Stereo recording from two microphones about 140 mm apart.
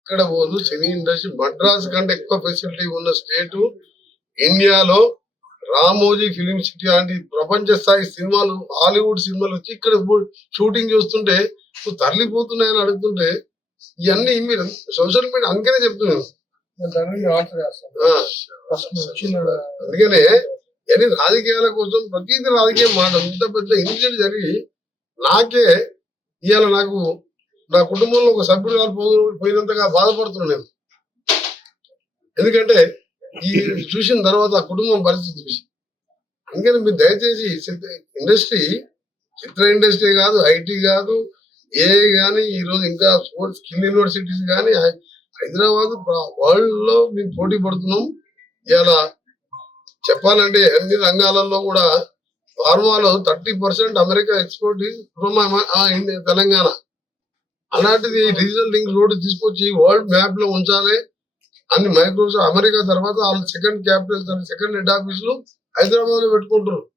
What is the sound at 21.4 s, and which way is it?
Speech, 5° right (ahead or behind).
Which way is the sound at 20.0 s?
10° right (ahead or behind).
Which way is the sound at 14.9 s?
5° right (ahead or behind).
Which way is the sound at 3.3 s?
Centre (ahead or behind).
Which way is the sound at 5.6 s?
5° right (ahead or behind).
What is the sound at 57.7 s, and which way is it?
Speech, centre (ahead or behind).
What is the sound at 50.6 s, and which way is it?
Speech, 5° right (ahead or behind).